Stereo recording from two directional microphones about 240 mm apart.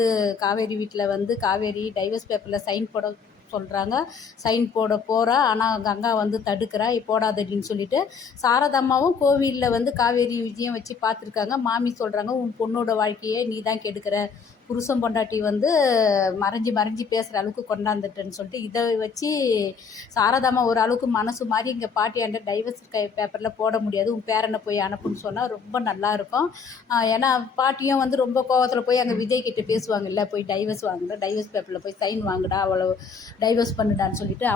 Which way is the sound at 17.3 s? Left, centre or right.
Centre.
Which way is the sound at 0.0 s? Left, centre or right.
Centre.